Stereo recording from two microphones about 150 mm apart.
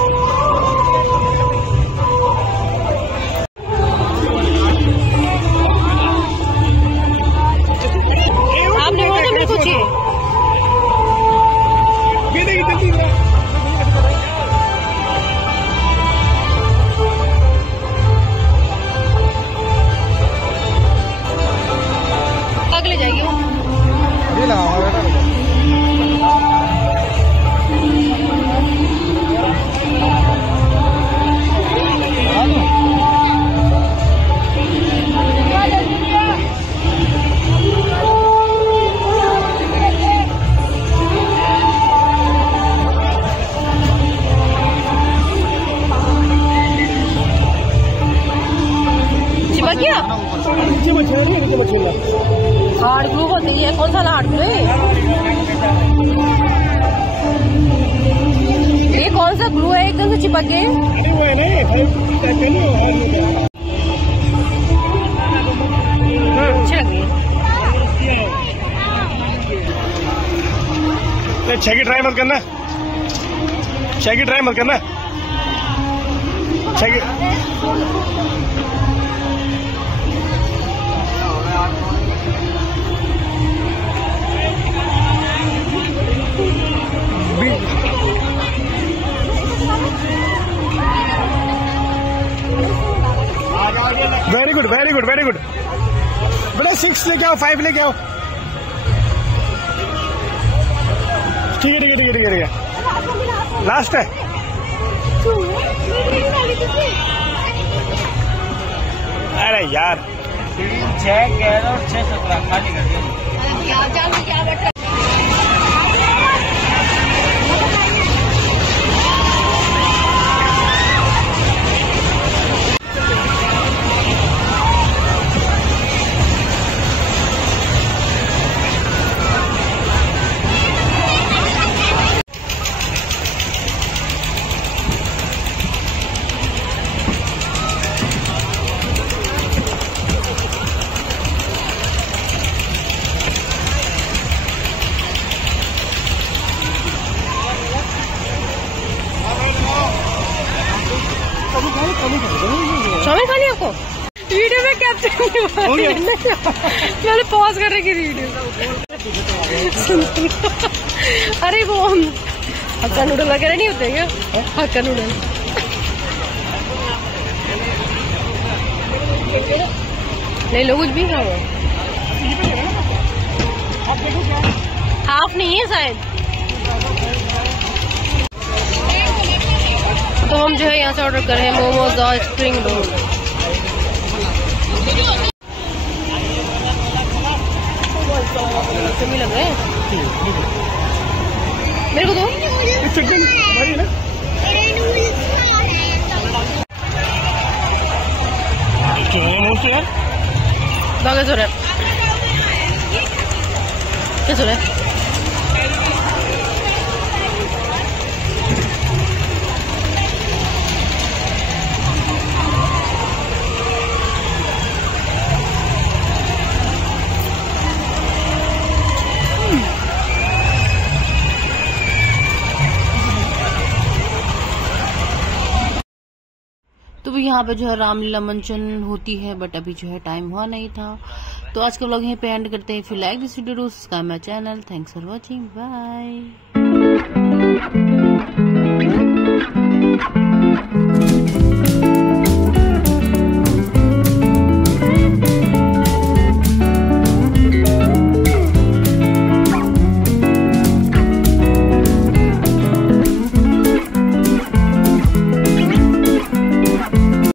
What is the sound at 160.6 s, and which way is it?
Speech, centre (ahead or behind).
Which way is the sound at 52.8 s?
15° left (ahead or behind).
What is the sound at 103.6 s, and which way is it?
A man's voice, 15° left (ahead or behind).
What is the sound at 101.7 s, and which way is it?
A man's voice, 40° left (ahead or behind).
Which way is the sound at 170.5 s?
Centre (ahead or behind).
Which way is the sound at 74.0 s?
5° left (ahead or behind).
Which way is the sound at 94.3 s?
25° left (ahead or behind).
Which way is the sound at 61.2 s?
45° left (ahead or behind).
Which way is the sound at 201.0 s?
5° right (ahead or behind).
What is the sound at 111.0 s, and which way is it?
Speech, centre (ahead or behind).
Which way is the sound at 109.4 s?
10° left (ahead or behind).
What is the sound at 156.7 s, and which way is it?
Speech, centre (ahead or behind).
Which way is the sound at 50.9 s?
30° left (ahead or behind).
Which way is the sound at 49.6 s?
10° right (ahead or behind).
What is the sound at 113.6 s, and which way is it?
Speech, 65° right (ahead or behind).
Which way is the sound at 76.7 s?
20° left (ahead or behind).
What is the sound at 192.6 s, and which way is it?
Speech, 70° right (ahead or behind).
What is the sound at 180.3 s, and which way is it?
Speech, 5° left (ahead or behind).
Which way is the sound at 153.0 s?
5° right (ahead or behind).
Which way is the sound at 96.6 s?
30° left (ahead or behind).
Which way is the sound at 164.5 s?
Centre (ahead or behind).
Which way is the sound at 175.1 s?
Centre (ahead or behind).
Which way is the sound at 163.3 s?
Centre (ahead or behind).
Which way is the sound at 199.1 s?
45° right (ahead or behind).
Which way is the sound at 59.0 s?
15° left (ahead or behind).